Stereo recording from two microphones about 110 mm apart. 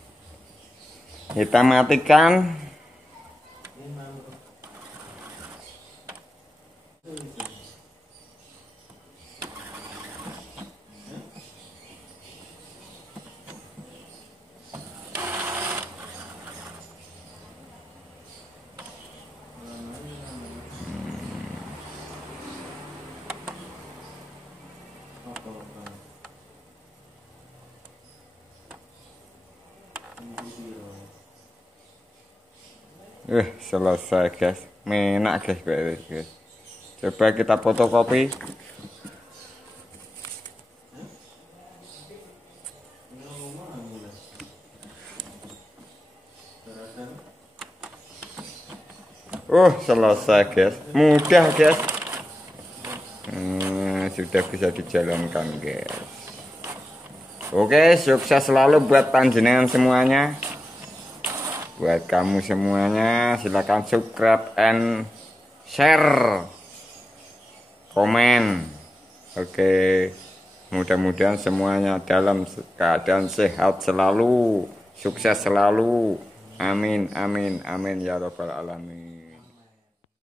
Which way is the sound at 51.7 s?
20° right (ahead or behind).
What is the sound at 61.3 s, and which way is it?
Mechanisms, 25° right (ahead or behind).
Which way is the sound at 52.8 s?
20° right (ahead or behind).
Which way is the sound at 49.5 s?
Centre (ahead or behind).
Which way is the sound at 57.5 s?
5° right (ahead or behind).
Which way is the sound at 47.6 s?
10° right (ahead or behind).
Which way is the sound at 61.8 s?
5° right (ahead or behind).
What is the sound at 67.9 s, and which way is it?
Speech, centre (ahead or behind).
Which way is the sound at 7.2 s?
5° right (ahead or behind).